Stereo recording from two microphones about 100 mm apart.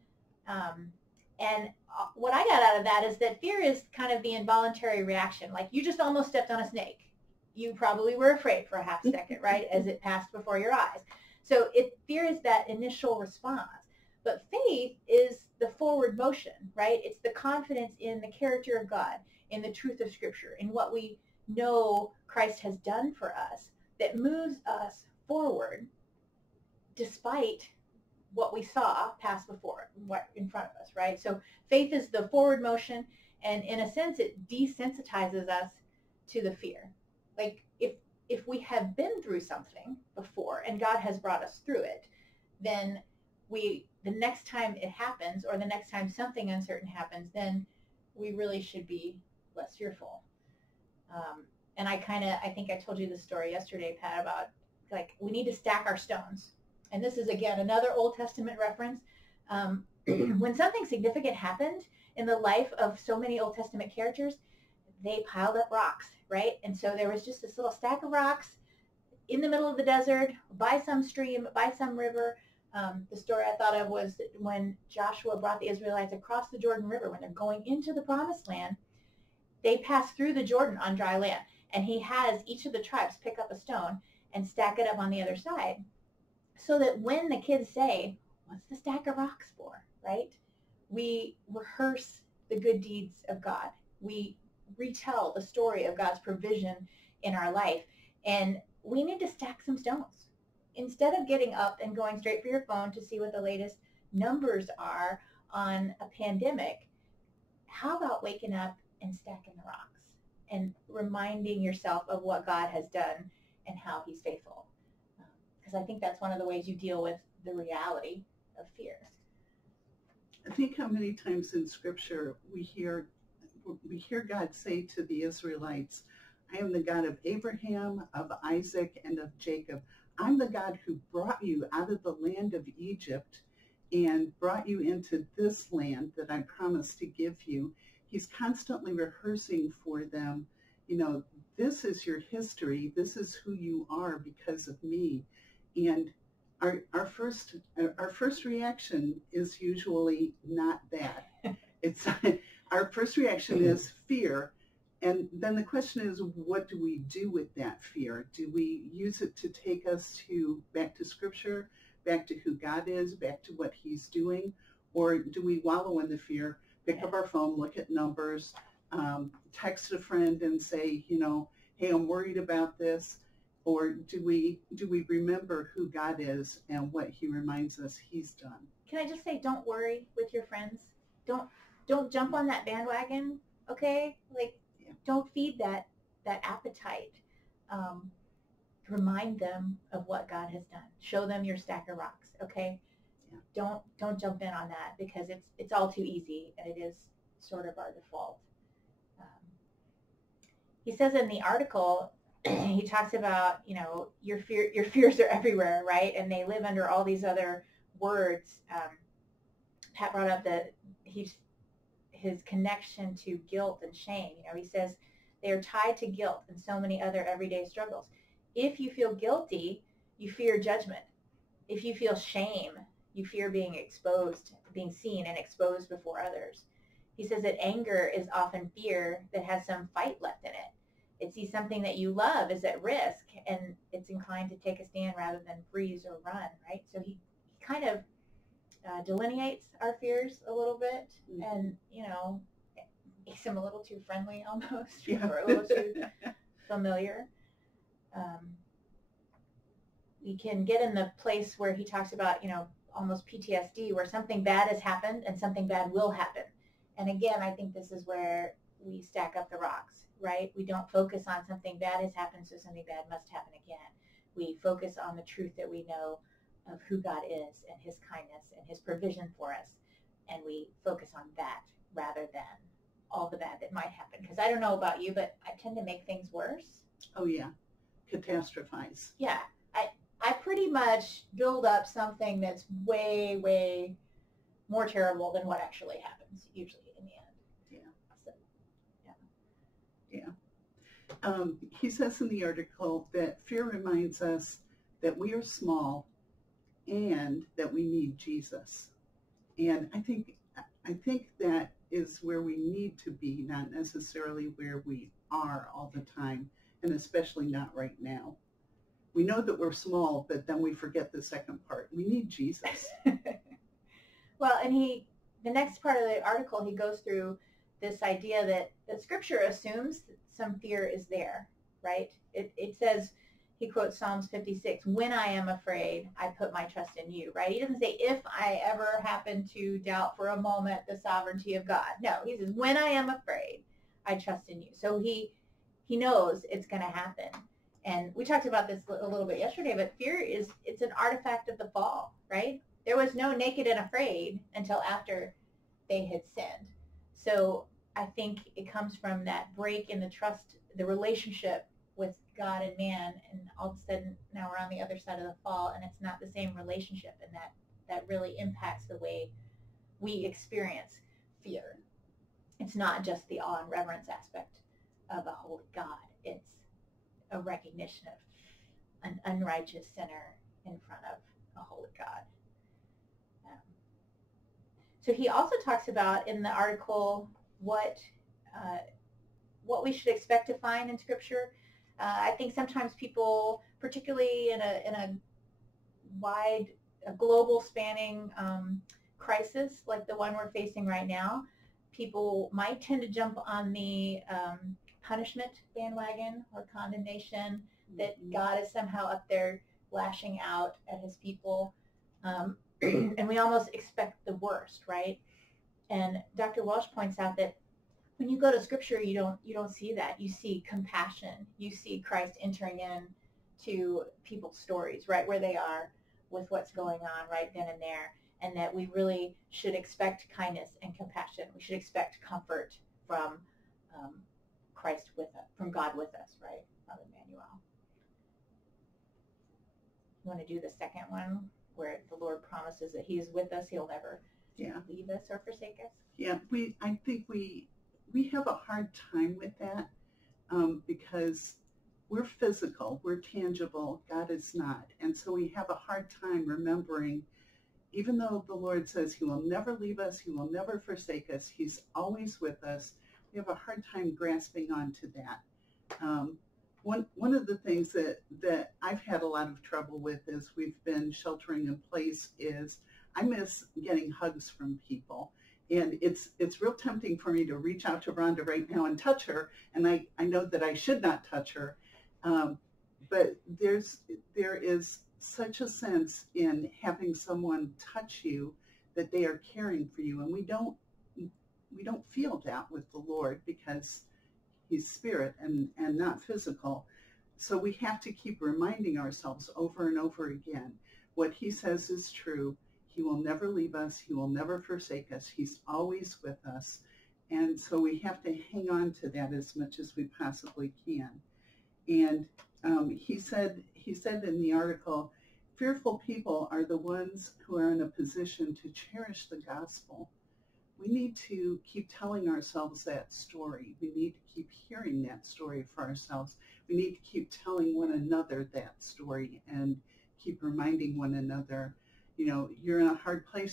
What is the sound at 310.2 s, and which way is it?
Speech, 15° left (ahead or behind).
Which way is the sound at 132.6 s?
15° left (ahead or behind).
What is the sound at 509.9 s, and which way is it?
Speech, 5° right (ahead or behind).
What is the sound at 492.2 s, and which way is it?
Speech, centre (ahead or behind).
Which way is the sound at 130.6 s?
Centre (ahead or behind).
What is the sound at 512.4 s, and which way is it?
Speech, 15° left (ahead or behind).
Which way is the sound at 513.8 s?
Centre (ahead or behind).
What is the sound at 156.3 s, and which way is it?
Speech, 5° left (ahead or behind).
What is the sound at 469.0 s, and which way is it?
Speech, 15° left (ahead or behind).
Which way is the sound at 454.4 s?
15° left (ahead or behind).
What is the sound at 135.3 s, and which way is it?
Speech, 15° left (ahead or behind).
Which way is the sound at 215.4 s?
10° right (ahead or behind).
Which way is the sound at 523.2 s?
15° left (ahead or behind).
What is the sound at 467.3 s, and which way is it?
Speech, centre (ahead or behind).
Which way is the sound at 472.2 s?
5° left (ahead or behind).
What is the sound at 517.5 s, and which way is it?
Speech, centre (ahead or behind).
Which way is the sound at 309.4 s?
5° left (ahead or behind).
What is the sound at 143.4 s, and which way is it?
Speech, 5° left (ahead or behind).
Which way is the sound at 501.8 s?
15° left (ahead or behind).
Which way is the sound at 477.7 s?
15° left (ahead or behind).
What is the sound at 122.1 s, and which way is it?
Speech, centre (ahead or behind).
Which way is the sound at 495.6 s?
Centre (ahead or behind).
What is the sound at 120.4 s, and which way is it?
Speech, 15° left (ahead or behind).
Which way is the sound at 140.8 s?
5° left (ahead or behind).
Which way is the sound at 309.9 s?
Centre (ahead or behind).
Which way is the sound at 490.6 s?
5° left (ahead or behind).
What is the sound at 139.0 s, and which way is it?
Speech, centre (ahead or behind).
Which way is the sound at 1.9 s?
Centre (ahead or behind).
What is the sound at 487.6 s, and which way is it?
Speech, 15° left (ahead or behind).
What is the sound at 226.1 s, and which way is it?
A woman's voice, centre (ahead or behind).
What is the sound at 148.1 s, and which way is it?
Speech, 15° left (ahead or behind).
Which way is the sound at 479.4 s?
15° left (ahead or behind).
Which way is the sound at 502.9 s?
15° left (ahead or behind).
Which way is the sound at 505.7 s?
15° left (ahead or behind).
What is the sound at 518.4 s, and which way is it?
Speech, 15° left (ahead or behind).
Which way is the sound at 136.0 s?
5° left (ahead or behind).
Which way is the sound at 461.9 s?
15° left (ahead or behind).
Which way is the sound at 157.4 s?
15° left (ahead or behind).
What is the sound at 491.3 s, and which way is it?
Speech, 15° left (ahead or behind).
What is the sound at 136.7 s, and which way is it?
Speech, 15° left (ahead or behind).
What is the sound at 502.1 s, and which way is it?
Speech, 5° left (ahead or behind).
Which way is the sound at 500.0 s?
20° left (ahead or behind).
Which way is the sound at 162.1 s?
15° left (ahead or behind).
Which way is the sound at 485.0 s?
5° left (ahead or behind).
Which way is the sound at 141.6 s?
15° left (ahead or behind).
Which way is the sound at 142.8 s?
15° left (ahead or behind).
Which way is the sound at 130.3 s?
15° left (ahead or behind).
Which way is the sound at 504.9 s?
Centre (ahead or behind).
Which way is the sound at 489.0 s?
15° left (ahead or behind).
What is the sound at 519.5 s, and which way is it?
Speech, centre (ahead or behind).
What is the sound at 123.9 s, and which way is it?
A woman's voice, 15° left (ahead or behind).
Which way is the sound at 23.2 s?
Centre (ahead or behind).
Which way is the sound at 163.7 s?
15° left (ahead or behind).